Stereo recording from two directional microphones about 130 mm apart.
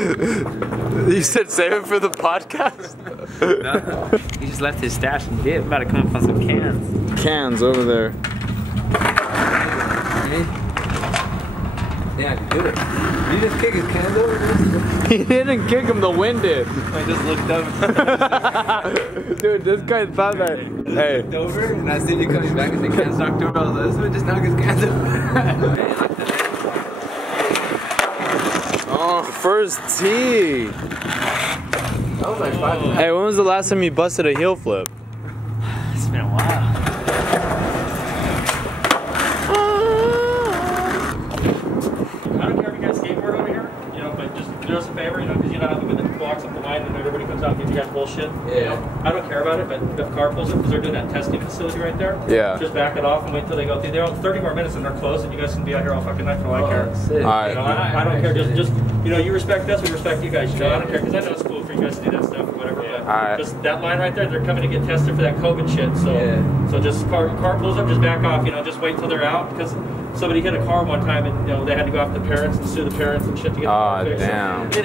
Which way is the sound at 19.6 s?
25° right (ahead or behind).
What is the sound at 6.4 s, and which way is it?
Speech, 25° left (ahead or behind).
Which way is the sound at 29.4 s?
15° right (ahead or behind).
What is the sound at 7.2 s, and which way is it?
Speech, 15° right (ahead or behind).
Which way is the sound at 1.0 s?
Centre (ahead or behind).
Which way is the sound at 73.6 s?
Centre (ahead or behind).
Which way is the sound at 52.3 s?
Centre (ahead or behind).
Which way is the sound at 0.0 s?
5° right (ahead or behind).